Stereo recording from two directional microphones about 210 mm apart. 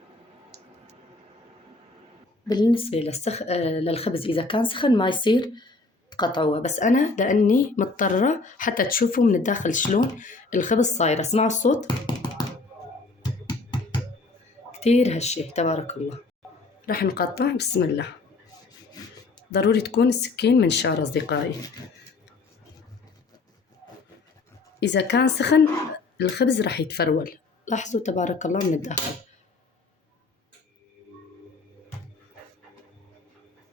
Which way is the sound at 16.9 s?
45° left (ahead or behind).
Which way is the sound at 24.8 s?
55° left (ahead or behind).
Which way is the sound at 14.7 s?
30° left (ahead or behind).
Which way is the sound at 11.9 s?
20° left (ahead or behind).